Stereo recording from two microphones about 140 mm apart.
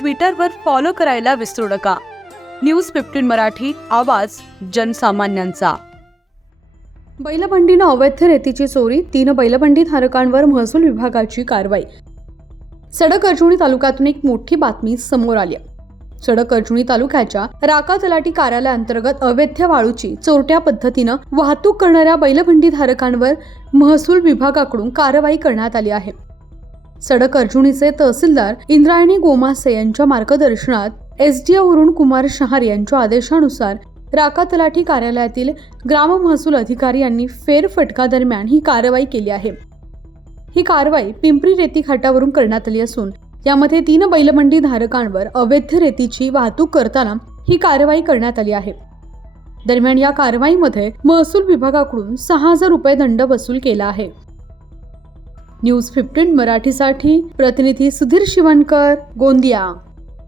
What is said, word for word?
ट्विटरवर फॉलो करायला विसरू नका. न्यूज फिफ्टीन मराठी, आवाज जनसामान्यांचा. बैलबंडीनं अवैध रेतीची चोरी, तीन बैलबंडी धारकांवर महसूल विभागाची कारवाई. सडक अर्जुनी तालुक्यातून एक मोठी बातमी समोर आली. सडक अर्जुनी तालुक्याच्या राका तलाठी कार्यालयाअंतर्गत अवैध वाळूची चोरट्या पद्धतीनं वाहतूक करणाऱ्या बैलबंडी धारकांवर महसूल विभागाकडून कारवाई करण्यात आली आहे. सडक अर्जुनीचे तहसीलदार इंद्रायणी गोमासे यांच्या मार्गदर्शनात एसडीओ वरुण कुमार शहार यांच्या आदेशानुसार राका तलाठी कार्यालयातील ग्राम महसूल अधिकारी यांनी फेरफटका दरम्यान ही कारवाई केली आहे. ही कारवाई पिंपरी रेती घाटावरून करण्यात आली असून यामध्ये तीन बैलबंडी धारकांवर अवैध रेतीची वाहतूक करताना ही कारवाई करण्यात आली आहे. दरम्यान या कारवाईमध्ये महसूल विभागाकडून सहा हजार रुपये दंड वसूल केला आहे. न्यूज फिफ्टीन मराठीसाठी प्रतिनिधी सुधीर शिवणकर, गोंदिया.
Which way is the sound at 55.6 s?
35° right (ahead or behind).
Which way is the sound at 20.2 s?
30° right (ahead or behind).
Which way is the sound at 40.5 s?
35° right (ahead or behind).